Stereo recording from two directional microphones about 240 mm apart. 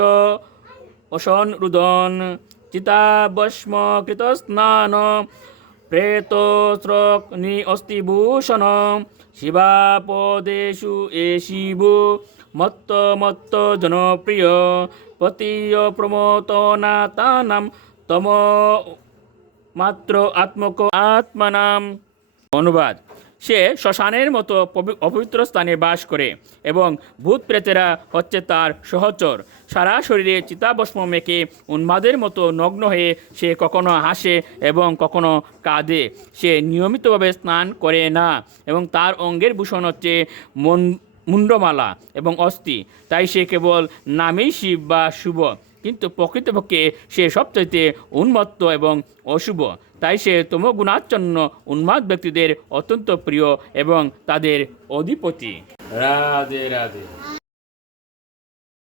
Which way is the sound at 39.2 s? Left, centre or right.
Right.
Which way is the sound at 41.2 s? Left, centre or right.
Right.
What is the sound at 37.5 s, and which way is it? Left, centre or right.
Speech, right.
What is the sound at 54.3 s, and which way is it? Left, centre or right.
A man's voice, right.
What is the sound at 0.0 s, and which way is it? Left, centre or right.
Speech, right.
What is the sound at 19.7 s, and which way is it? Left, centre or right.
Speech, right.